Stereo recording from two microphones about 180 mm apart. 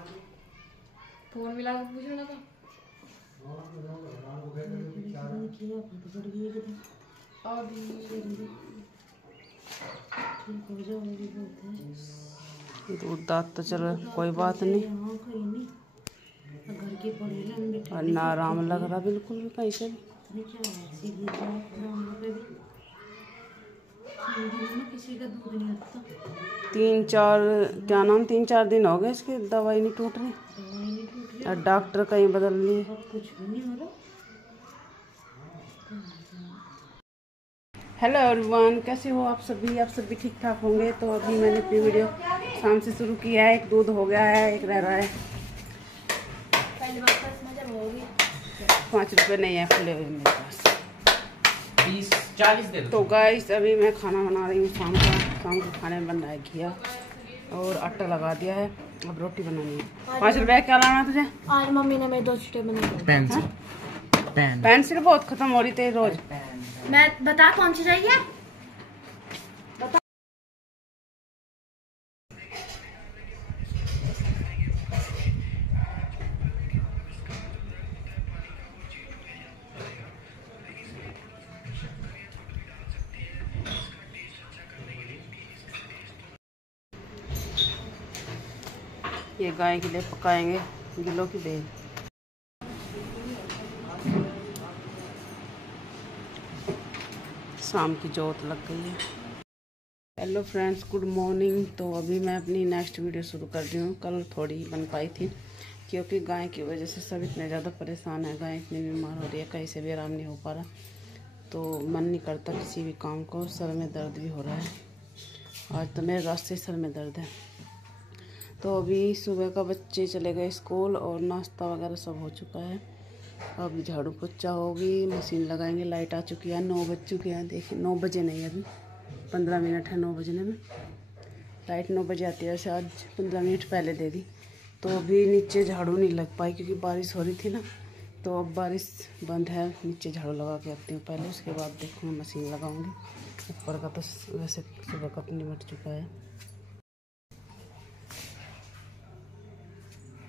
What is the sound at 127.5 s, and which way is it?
Speech, 15° right (ahead or behind).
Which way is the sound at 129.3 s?
10° right (ahead or behind).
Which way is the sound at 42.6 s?
Centre (ahead or behind).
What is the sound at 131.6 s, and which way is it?
Speech, centre (ahead or behind).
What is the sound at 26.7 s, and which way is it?
Speech, 15° right (ahead or behind).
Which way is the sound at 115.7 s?
Centre (ahead or behind).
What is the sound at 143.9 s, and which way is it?
Speech, 5° right (ahead or behind).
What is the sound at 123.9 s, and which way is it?
Speech, 10° left (ahead or behind).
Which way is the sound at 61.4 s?
25° left (ahead or behind).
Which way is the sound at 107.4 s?
5° right (ahead or behind).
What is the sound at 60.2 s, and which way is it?
Speech, 10° right (ahead or behind).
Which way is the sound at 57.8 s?
5° right (ahead or behind).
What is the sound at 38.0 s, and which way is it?
Speech, 5° left (ahead or behind).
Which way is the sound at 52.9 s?
5° right (ahead or behind).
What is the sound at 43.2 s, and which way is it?
Speech, 10° right (ahead or behind).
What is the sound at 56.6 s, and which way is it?
Speech, 5° right (ahead or behind).